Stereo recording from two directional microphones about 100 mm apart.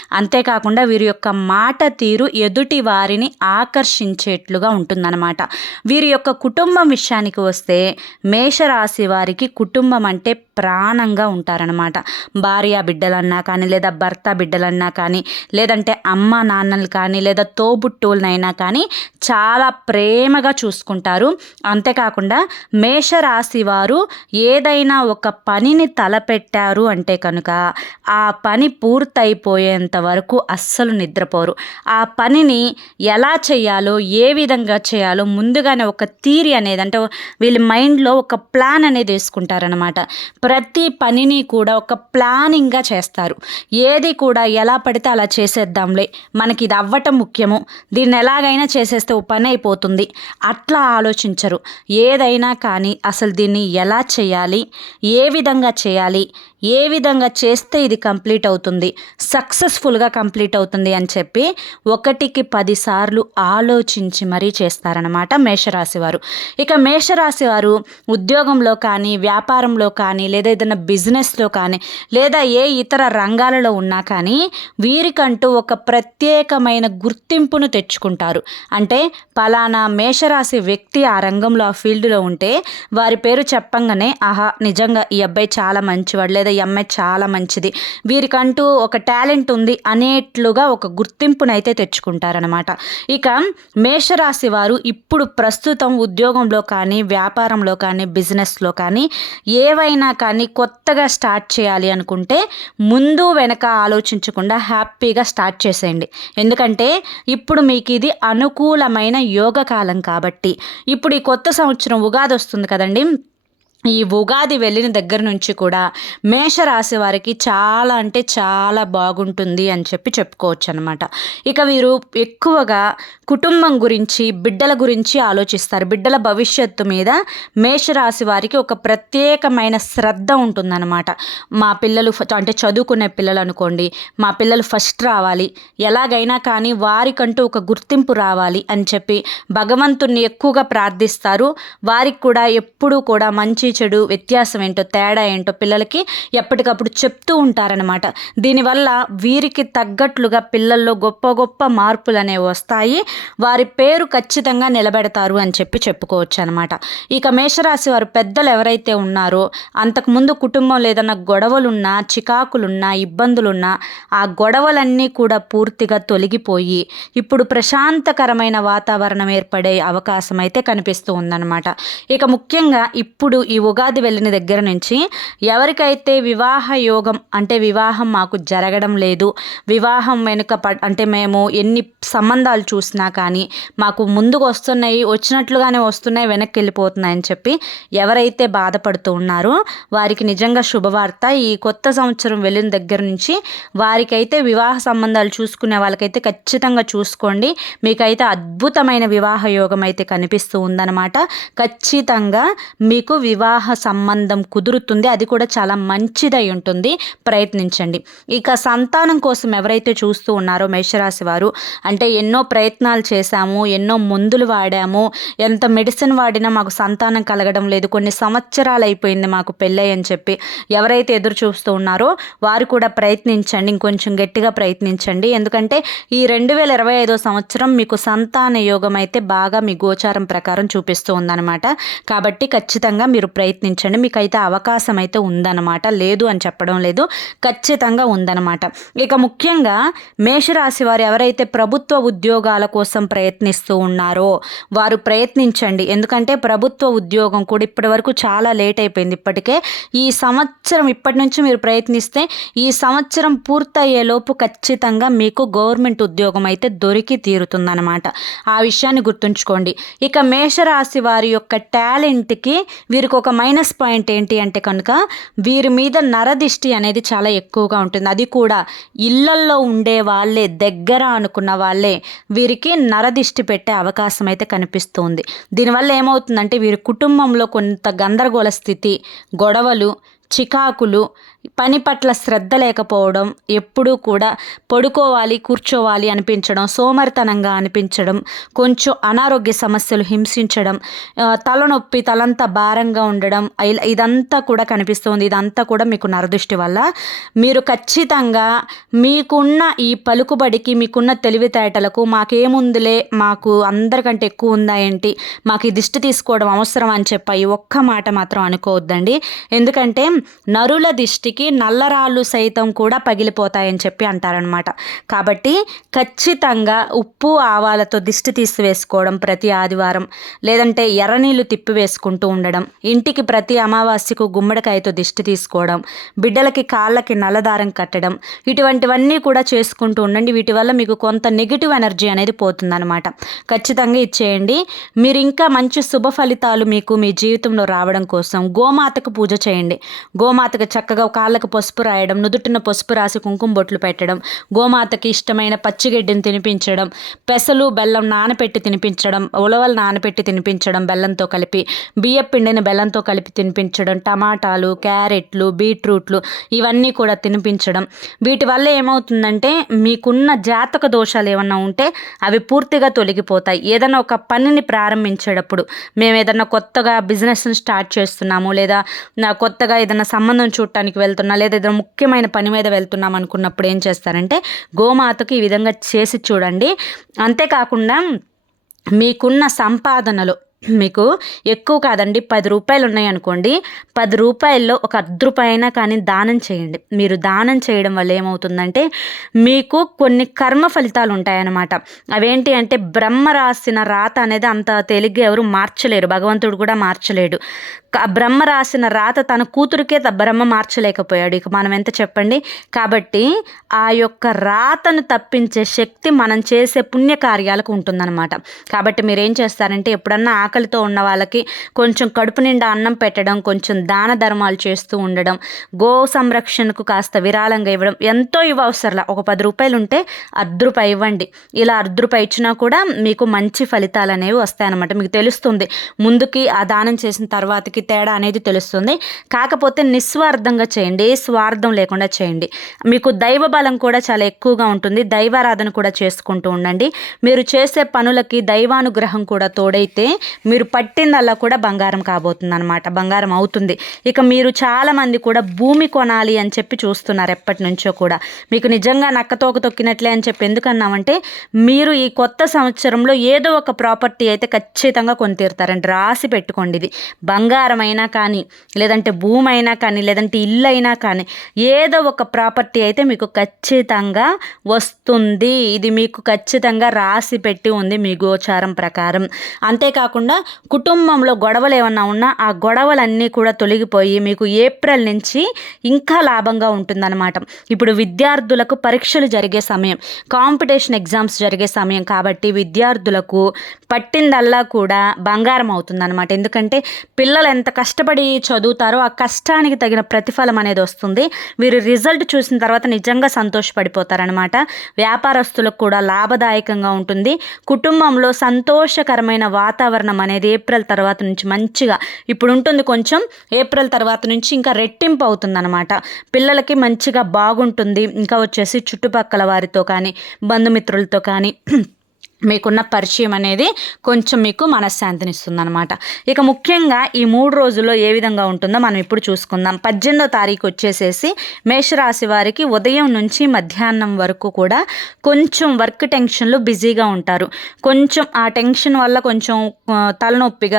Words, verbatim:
అంతేకాకుండా వీరి యొక్క మాట తీరు ఎదుటి వారిని ఆకర్షించేట్లుగా ఉంటుందన్నమాట. వీరి యొక్క కుటుంబం విషయానికి వస్తే మేషరాశి వారికి కుటుంబం అంటే ప్రాణంగా ఉంటారనమాట. భార్య బిడ్డలన్నా కానీ, లేదా భర్త బిడ్డలన్నా కానీ, లేదంటే అమ్మ నాన్నలు కానీ, లేదా తోబుట్టువులనైనా కానీ చాలా ప్రేమగా చూసుకుంటారు. అంతేకాకుండా మేషరాశి వారు ఏదైనా ఒక పనిని తలపెట్టారు అంటే కనుక ఆ పని పూర్తయిపోయేంత వరకు అస్సలు నిద్రపోరు. ఆ పనిని ఎలా చేయాలో, ఏ విధంగా చేయాలో ముందుగానే ఒక థియరీ అనేది, అంటే వీళ్ళ మైండ్లో ఒక ప్లాన్ అనేది వేసుకుంటారనమాట. ప్రతి పనిని కూడా ఒక ప్లానింగ్గా చేస్తారు. ఏది కూడా ఎలా పడితే అలా చేసేద్దాంలే, మనకి ఇది అవ్వటం ముఖ్యము, దీన్ని ఎలాగైనా చేసేస్తే ఓ పని అయిపోతుంది, అట్లా ఆలోచించరు. ఏదైనా కానీ అసలు దీన్ని ఎలా చేయాలి, ఏ విధంగా చేయాలి, ఏ విధంగా చేస్తే ఇది కంప్లీట్ అవుతుంది, సక్సెస్ఫుల్గా కంప్లీట్ అవుతుంది అని చెప్పి ఒకటికి పదిసార్లు ఆలోచించి మరీ చేస్తారనమాట మేషరాశి వారు. ఇక మేషరాశి వారు ఉద్యోగంలో కానీ, వ్యాపారంలో కానీ, లేదా ఏదైనా బిజినెస్లో కానీ, లేదా ఏ ఇతర రంగాలలో ఉన్నా కానీ వీరికంటూ ఒక ప్రత్యేకమైన గుర్తింపును తెచ్చుకుంటారు. అంటే పలానా మేషరాశి వ్యక్తి ఆ రంగంలో, ఆ ఫీల్డ్లో ఉంటే వారి పేరు చెప్పంగానే ఆహా నిజంగా ఈ అబ్బాయి చాలా మంచివాడు, లేదా ఈ అమ్మాయి చాలా మంచిది, వీరికంటూ ఒక టాలెంట్ ఉంది అనేట్లుగా ఒక గుర్తింపునైతే తెచ్చుకుంటారనమాట. ఇక మేషరాశి వారు ఇప్పుడు ప్రస్తుతం ఉద్యోగంలో కానీ, వ్యాపారంలో కానీ, బిజినెస్లో కానీ ఏవైనా కానీ కొత్తగా స్టార్ట్ చేయాలి అనుకుంటే ముందు వెనక ఆలోచించకుండా హ్యాపీగా స్టార్ట్ చేసేయండి. ఎందుకంటే ఇప్పుడు మీకు ఇది అనుకూలమైన యోగకాలం కాబట్టి. ఇప్పుడు ఈ కొత్త సంవత్సరం ఉగాది వస్తుంది కదండి. ఈ ఉగాది వెళ్ళిన దగ్గర నుంచి కూడా మేషరాశి వారికి చాలా అంటే చాలా బాగుంటుంది అని చెప్పి చెప్పుకోవచ్చు అనమాట. ఇక వీరు ఎక్కువగా కుటుంబం గురించి, బిడ్డల గురించి ఆలోచిస్తారు. బిడ్డల భవిష్యత్తు మీద మేషరాశి వారికి ఒక ప్రత్యేకమైన శ్రద్ధ ఉంటుందన్నమాట. మా పిల్లలు అంటే చదువుకునే పిల్లలు అనుకోండి, మా పిల్లలు ఫస్ట్ రావాలి, ఎలాగైనా కానీ వారికంటూ ఒక గుర్తింపు రావాలి అని చెప్పి భగవంతుణ్ణి ఎక్కువగా ప్రార్థిస్తారు. వారికి కూడా ఎప్పుడూ కూడా మంచి చెడు వ్యత్యాసం ఏంటో, తేడా ఏంటో పిల్లలకి ఎప్పటికప్పుడు చెప్తూ ఉంటారనమాట. దీనివల్ల వీరికి తగ్గట్లుగా పిల్లల్లో గొప్ప గొప్ప మార్పులు అనేవి వస్తాయి. వారి పేరు ఖచ్చితంగా నిలబెడతారు అని చెప్పి చెప్పుకోవచ్చు అనమాట. ఇక మేషరాశి వారు పెద్దలు ఎవరైతే ఉన్నారో అంతకుముందు కుటుంబంలో ఏదైనా గొడవలున్నా, చికాకులున్నా, ఇబ్బందులున్నా ఆ గొడవలన్నీ కూడా పూర్తిగా తొలగిపోయి ఇప్పుడు ప్రశాంతకరమైన వాతావరణం ఏర్పడే అవకాశం అయితే కనిపిస్తూ ఉందన్నమాట. ఇక ముఖ్యంగా ఇప్పుడు ఈ ఉగాది వెళ్ళిన దగ్గర నుంచి ఎవరికైతే వివాహ యోగం, అంటే వివాహం మాకు జరగడం లేదు, వివాహం వెనుక అంటే మేము ఎన్ని సంబంధాలు చూసినా కానీ మాకు ముందుకు వస్తున్నాయి, వచ్చినట్లుగానే వస్తున్నాయి, వెనక్కి వెళ్ళిపోతున్నాయని చెప్పి ఎవరైతే బాధపడుతూ ఉన్నారో వారికి నిజంగా శుభవార్త. ఈ కొత్త సంవత్సరం వెళ్ళిన దగ్గర నుంచి వారికైతే వివాహ సంబంధాలు చూసుకునే వాళ్ళకైతే ఖచ్చితంగా చూసుకోండి. మీకైతే అద్భుతమైన వివాహ యోగం అయితే కనిపిస్తూ ఉందన్నమాట. ఖచ్చితంగా మీకు వివాహ సంబంధం కుదురుతుంది, అది కూడా చాలా మంచిదై ఉంటుంది, ప్రయత్నించండి. ఇక సంతానం కోసం ఎవరైతే చూస్తూ ఉన్నారో మేషరాశి వారు, అంటే ఎన్నో ప్రయత్నాలు చేశాము, ఎన్నో మందులు వాడాము, ఎంత మెడిసిన్ వాడినా మాకు సంతానం కలగడం లేదు, కొన్ని సంవత్సరాలు అయిపోయింది మాకు పెళ్ళై అని చెప్పి ఎవరైతే ఎదురు చూస్తూ ఉన్నారో వారు కూడా ప్రయత్నించండి, ఇంకొంచెం గట్టిగా ప్రయత్నించండి. ఎందుకంటే ఈ రెండు వేల ఇరవై ఐదో సంవత్సరం మీకు సంతాన యోగం అయితే బాగా మీ గోచారం ప్రకారం చూపిస్తూ ఉందన్నమాట. కాబట్టి ఖచ్చితంగా మీరు ప్రయత్నించండి, మీకైతే అవకాశం అయితే ఉందన్నమాట, లేదు అని చెప్పడం లేదు, ఖచ్చితంగా ఉందన్నమాట. ఇక ముఖ్యంగా మేషరాశి వారు ఎవరైతే ప్రభుత్వ ఉద్యోగాల కోసం ప్రయత్నిస్తూ ఉన్నారో వారు ప్రయత్నించండి. ఎందుకంటే ప్రభుత్వ ఉద్యోగం కూడా ఇప్పటి వరకు చాలా లేట్ అయిపోయింది. ఇప్పటికే ఈ సంవత్సరం ఇప్పటి నుంచి మీరు ప్రయత్నిస్తే ఈ సంవత్సరం పూర్తయ్యేలోపు ఖచ్చితంగా మీకు గవర్నమెంట్ ఉద్యోగం అయితే దొరికి తీరుతుందన్నమాట. ఆ విషయాన్ని గుర్తుంచుకోండి. ఇక మేషరాశి వారి యొక్క టాలెంట్కి వీరికి ఒక మైనస్ పాయింట్ ఏంటి అంటే కనుక వీరి మీద నరదిష్టి అనేది చాలా ఎక్కువగా ఉంటుంది. అది కూడా ఇళ్లల్లో ఉండే వాళ్ళే, దగ్గర అనుకున్న వాళ్ళే వీరికి నరదిష్టి పెట్టే అవకాశం అయితే కనిపిస్తుంది. దీనివల్ల ఏమవుతుందంటే వీరి కుటుంబంలో కొంత గందరగోళ స్థితి గొడవలు, చికాకులు, పని పట్ల శ్రద్ధ లేకపోవడం, ఎప్పుడూ కూడా పడుకోవాలి కూర్చోవాలి అనిపించడం, సోమరితనంగా అనిపించడం, కొంచెం అనారోగ్య సమస్యలు హింసించడం, తలనొప్పి, తలంతా భారంగా ఉండడం, ఇదంతా కూడా కనిపిస్తుంది. ఇదంతా కూడా మీకు నరదృష్టి వల్ల. మీరు ఖచ్చితంగా మీకున్న ఈ పలుకుబడికి, మీకున్న తెలివితేటలకు మాకేముందులే, మాకు అందరికంటే ఎక్కువ ఉందా ఏంటి, మాకు ఈ దిష్టి తీసుకోవడం అవసరం అని చెప్పి ఒక్క మాట మాత్రం అనుకోవద్దండి. ఎందుకంటే నరుల దిష్టికి నల్లరాళ్ళు సైతం కూడా పగిలిపోతాయని చెప్పి అంటారనమాట. కాబట్టి ఖచ్చితంగా ఉప్పు ఆవాలతో దిష్టి తీసివేసుకోవడం ప్రతి ఆదివారం, లేదంటే ఎర్రనీళ్ళు తిప్పి వేసుకుంటూ ఉండడం, ఇంటికి ప్రతి అమావాస్యకు గుమ్మడికాయతో దిష్టి తీసుకోవడం, బిడ్డలకి కాళ్ళకి నల్లదారం కట్టడం, ఇటువంటివన్నీ కూడా చేసుకుంటూ ఉండండి. వీటి వల్ల మీకు కొంత నెగిటివ్ ఎనర్జీ అనేది పోతుందన్నమాట. ఖచ్చితంగా ఇచ్చేయండి. మీరు ఇంకా మంచి శుభ ఫలితాలు మీకు మీ జీవితంలో రావడం కోసం గోమాతకు పూజ చేయండి. గోమాతకు చక్కగా కాళ్ళకు పసుపు రాయడం, నుదుటిన పసుపు రాసి కుంకుమ బొట్లు పెట్టడం, గోమాతకి ఇష్టమైన పచ్చిగడ్డిని తినిపించడం, పెసలు బెల్లం నానపెట్టి తినిపించడం, ఉలవలు నానపెట్టి తినిపించడం, బెల్లంతో కలిపి బియ్యం పిండిని బెల్లంతో కలిపి తినిపించడం, టమాటాలు, క్యారెట్లు, బీట్రూట్లు ఇవన్నీ కూడా తినిపించడం. వీటి వల్ల ఏమవుతుందంటే మీకున్న జాతక దోషాలు ఏమన్నా ఉంటే అవి పూర్తిగా తొలగిపోతాయి. ఏదైనా ఒక పనిని ప్రారంభించేటప్పుడు, మేము ఏదైనా కొత్తగా బిజినెస్ని స్టార్ట్ చేస్తున్నాము, లేదా నా కొత్తగా ఏదైనా సంబంధం చూడటానికి వెళ్తున్నా, లేదా ఏదైనా ముఖ్యమైన పని మీద వెళ్తున్నాం అనుకున్నప్పుడు ఏం చేస్తారంటే గోమాతకు ఈ విధంగా చేసి చూడండి. అంతేకాకుండా మీకున్న సంపాదనలో మీకు ఎక్కువ కాదండి, పది రూపాయలు ఉన్నాయి అనుకోండి, పది రూపాయల్లో ఒక అర్ధ రూపాయి అయినా కానీ దానం చేయండి. మీరు దానం చేయడం వల్ల ఏమవుతుందంటే మీకు కొన్ని కర్మ ఫలితాలు ఉంటాయన్నమాట. అవేంటి అంటే బ్రహ్మ రాసిన రాత అనేది అంత తేలిగ్గా ఎవరు మార్చలేరు, భగవంతుడు కూడా మార్చలేడు. బ్రహ్మ రాసిన రాత తన కూతురికే బ్రహ్మ మార్చలేకపోయాడు, ఇక మనం ఎంత చెప్పండి. కాబట్టి ఆ యొక్క రాతను తప్పించే శక్తి మనం చేసే పుణ్యకార్యాలకు ఉంటుందన్నమాట. కాబట్టి మీరు ఏం చేస్తారంటే ఎప్పుడన్నా ఆకలితో ఉన్న వాళ్ళకి కొంచెం కడుపు నిండా అన్నం పెట్టడం, కొంచెం దాన ధర్మాలు చేస్తూ ఉండడం, గో సంరక్షణకు కాస్త విరాళంగా ఇవ్వడం, ఎంతో ఇవ్వవసరంలా, ఒక పది రూపాయలు ఉంటే అర్ధ రూపాయి ఇవ్వండి. ఇలా అర్ధ రూపాయి ఇచ్చినా కూడా మీకు మంచి ఫలితాలు అనేవి వస్తాయన్నమాట. మీకు తెలుస్తుంది ముందుకి ఆ దానం చేసిన తర్వాతకి తేడా అనేది తెలుస్తుంది. కాకపోతే నిస్వార్థంగా చేయండి, ఏ స్వార్థం లేకుండా చేయండి. మీకు దైవ బలం కూడా చాలా ఎక్కువగా ఉంటుంది. దైవారాధన కూడా చేసుకుంటూ ఉండండి. మీరు చేసే పనులకి దైవానుగ్రహం కూడా తోడైతే మీరు పట్టిందల్లా కూడా బంగారం కాబోతుంది అనమాట, బంగారం అవుతుంది. ఇక మీరు చాలామంది కూడా భూమి కొనాలి అని చెప్పి చూస్తున్నారు ఎప్పటి నుంచో కూడా. మీకు నిజంగా నక్కతోక తొక్కినట్లే అని చెప్పి ఎందుకన్నామంటే మీరు ఈ కొత్త సంవత్సరంలో ఏదో ఒక ప్రాపర్టీ అయితే ఖచ్చితంగా కొని తీరుతారండి. రాసి పెట్టుకోండి. ఇది బంగారం అయినా కానీ, లేదంటే భూమి అయినా కానీ, లేదంటే ఇల్లు అయినా కానీ, ఏదో ఒక ప్రాపర్టీ అయితే మీకు ఖచ్చితంగా వస్తుంది. ఇది మీకు ఖచ్చితంగా రాసి పెట్టి ఉంది మీ గోచారం ప్రకారం. అంతేకాకుండా కుటుంబంలో గొడవలు ఏమన్నా ఉన్నా ఆ గొడవలన్నీ కూడా తొలగిపోయి మీకు ఏప్రిల్ నుంచి ఇంకా లాభంగా ఉంటుందన్నమాట. ఇప్పుడు విద్యార్థులకు పరీక్షలు జరిగే సమయం, కాంపిటీషన్ ఎగ్జామ్స్ జరిగే సమయం కాబట్టి విద్యార్థులకు పట్టిందల్లా కూడా బంగారం అవుతుందన్నమాట. ఎందుకంటే పిల్లలు ఎంత కష్టపడి చదువుతారో ఆ కష్టానికి తగిన ప్రతిఫలం అనేది వస్తుంది. వీరు రిజల్ట్ చూసిన తర్వాత నిజంగా సంతోషపడిపోతారనమాట. వ్యాపారస్తులకు కూడా లాభదాయకంగా ఉంటుంది. కుటుంబంలో సంతోషకరమైన వాతావరణం అనేది ఏప్రిల్ తర్వాత నుంచి మంచిగా ఇప్పుడు ఉంటుంది. కొంచెం ఏప్రిల్ తర్వాత నుంచి ఇంకా రెట్టింపు అవుతుందన్నమాట. పిల్లలకి మంచిగా బాగుంటుంది. ఇంకా వచ్చేసి చుట్టుపక్కల వారితో కానీ, బంధుమిత్రులతో కానీ మీకున్న పరిచయం అనేది కొంచెం మీకు మనశ్శాంతినిస్తుంది అనమాట. ఇక ముఖ్యంగా ఈ మూడు రోజుల్లో ఏ విధంగా ఉంటుందో మనం ఇప్పుడు చూసుకుందాం. పద్దెనిమిదో తారీఖు వచ్చేసేసి మేషరాశి వారికి ఉదయం నుంచి మధ్యాహ్నం వరకు కూడా కొంచెం వర్క్ టెన్షన్లు బిజీగా ఉంటారు. కొంచెం ఆ టెన్షన్ వల్ల కొంచెం తలనొప్పిగా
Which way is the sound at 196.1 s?
30° right (ahead or behind).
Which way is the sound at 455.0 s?
30° right (ahead or behind).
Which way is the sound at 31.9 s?
15° right (ahead or behind).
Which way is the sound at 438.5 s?
25° right (ahead or behind).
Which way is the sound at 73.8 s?
40° right (ahead or behind).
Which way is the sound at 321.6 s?
30° right (ahead or behind).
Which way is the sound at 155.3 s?
55° right (ahead or behind).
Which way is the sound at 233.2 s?
55° right (ahead or behind).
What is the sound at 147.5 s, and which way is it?
Speech, 45° right (ahead or behind).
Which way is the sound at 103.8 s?
40° right (ahead or behind).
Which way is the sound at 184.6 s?
35° right (ahead or behind).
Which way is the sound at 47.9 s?
25° right (ahead or behind).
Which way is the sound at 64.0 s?
25° right (ahead or behind).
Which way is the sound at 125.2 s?
50° right (ahead or behind).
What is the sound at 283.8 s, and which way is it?
Speech, 45° right (ahead or behind).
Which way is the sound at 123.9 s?
40° right (ahead or behind).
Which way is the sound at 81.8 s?
40° right (ahead or behind).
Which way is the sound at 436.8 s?
15° right (ahead or behind).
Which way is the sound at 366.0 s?
5° right (ahead or behind).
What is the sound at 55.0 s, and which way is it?
Speech, 25° right (ahead or behind).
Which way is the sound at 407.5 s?
20° right (ahead or behind).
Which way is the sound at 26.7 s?
35° right (ahead or behind).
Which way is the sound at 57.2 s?
70° right (ahead or behind).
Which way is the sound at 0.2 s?
15° right (ahead or behind).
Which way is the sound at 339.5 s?
55° right (ahead or behind).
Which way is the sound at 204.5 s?
50° right (ahead or behind).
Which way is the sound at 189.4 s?
55° right (ahead or behind).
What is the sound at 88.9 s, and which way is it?
Speech, 25° right (ahead or behind).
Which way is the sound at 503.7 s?
45° right (ahead or behind).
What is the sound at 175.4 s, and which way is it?
Speech, 30° right (ahead or behind).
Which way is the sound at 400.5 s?
25° right (ahead or behind).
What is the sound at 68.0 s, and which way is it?
A woman's voice, 30° right (ahead or behind).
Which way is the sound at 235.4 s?
80° right.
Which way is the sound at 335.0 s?
20° right (ahead or behind).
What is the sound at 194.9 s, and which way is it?
Speech, 15° right (ahead or behind).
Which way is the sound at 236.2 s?
60° right (ahead or behind).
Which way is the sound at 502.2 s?
5° right (ahead or behind).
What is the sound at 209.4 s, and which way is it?
A woman's voice, 45° right (ahead or behind).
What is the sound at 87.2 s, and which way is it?
Speech, 40° right (ahead or behind).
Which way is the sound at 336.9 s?
35° right (ahead or behind).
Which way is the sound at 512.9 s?
20° right (ahead or behind).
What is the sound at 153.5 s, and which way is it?
A woman's voice, 20° right (ahead or behind).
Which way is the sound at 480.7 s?
35° right (ahead or behind).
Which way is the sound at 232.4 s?
30° right (ahead or behind).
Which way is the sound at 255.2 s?
55° right (ahead or behind).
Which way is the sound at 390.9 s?
25° right (ahead or behind).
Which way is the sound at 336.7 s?
50° right (ahead or behind).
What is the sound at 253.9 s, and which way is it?
Speech, 40° right (ahead or behind).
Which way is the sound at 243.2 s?
60° right (ahead or behind).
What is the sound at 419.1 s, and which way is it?
Speech, 30° right (ahead or behind).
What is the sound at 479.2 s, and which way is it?
Speech, 40° right (ahead or behind).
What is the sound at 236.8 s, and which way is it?
Speech, 40° right (ahead or behind).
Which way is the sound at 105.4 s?
20° right (ahead or behind).